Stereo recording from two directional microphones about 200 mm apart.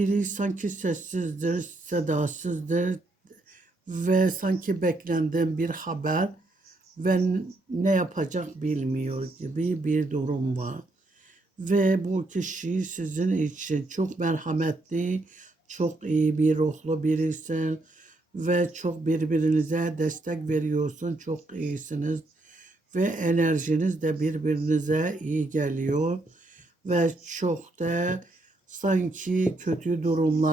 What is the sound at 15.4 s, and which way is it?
Speech, 35° right (ahead or behind).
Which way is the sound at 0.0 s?
40° right (ahead or behind).